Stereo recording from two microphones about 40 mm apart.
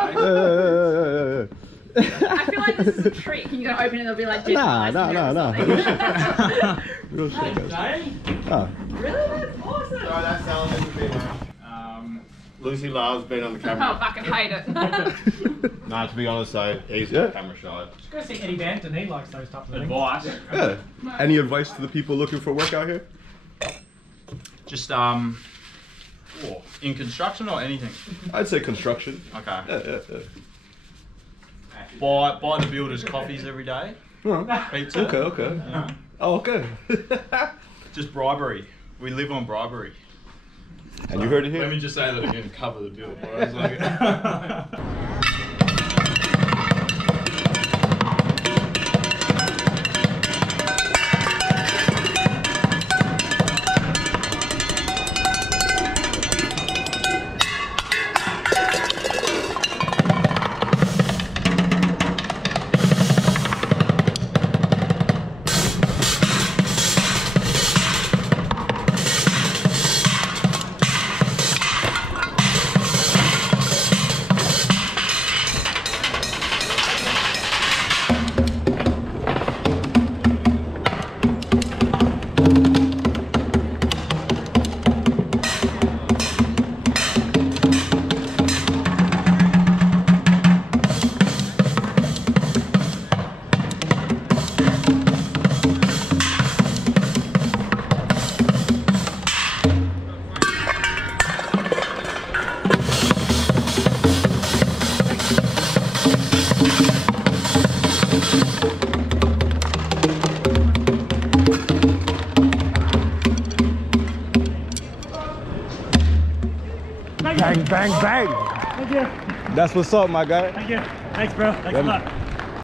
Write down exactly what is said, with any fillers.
I feel like this is a trick. You're gonna open it and they'll be like, nah, no, no, no. Real shit. Oh. Really? That's awesome. So that's Alan in the video. Um, Lucy loves being on the camera. Oh, fucking hate it. Nah, to be honest though, he's yeah. camera shy. Just go see Eddie Banton, he likes those types of advice. Things. Yeah. No. Any advice to the people looking for work out here? Just um, oh, in construction or anything? I'd say construction. Okay. Yeah, yeah, yeah. Buy buy the builders coffees every day. Oh. Pizza. Okay, okay. Yeah. Oh, okay. Just bribery. We live on bribery. And so, you heard it here? Let me just say that we're going to cover the bill. I was like, bang, bang, bang. Thank you. That's what's up, my guy. Thank you. Thanks, bro. Thanks yeah. a lot.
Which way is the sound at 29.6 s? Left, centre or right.
Right.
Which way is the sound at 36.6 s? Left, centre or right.
Right.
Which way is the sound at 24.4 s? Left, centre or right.
Right.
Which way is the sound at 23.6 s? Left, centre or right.
Right.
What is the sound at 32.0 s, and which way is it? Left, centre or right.
Speech, right.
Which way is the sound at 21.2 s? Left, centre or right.
Right.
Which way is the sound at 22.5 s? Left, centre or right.
Right.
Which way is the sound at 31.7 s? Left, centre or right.
Right.